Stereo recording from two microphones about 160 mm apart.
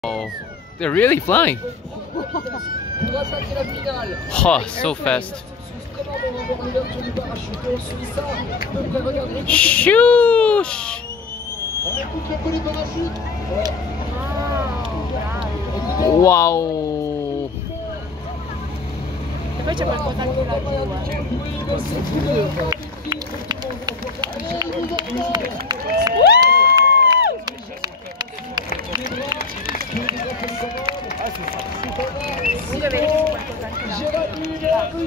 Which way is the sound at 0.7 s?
10° left (ahead or behind).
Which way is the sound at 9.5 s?
10° left (ahead or behind).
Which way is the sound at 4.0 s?
5° left (ahead or behind).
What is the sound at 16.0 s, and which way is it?
Speech, 20° left (ahead or behind).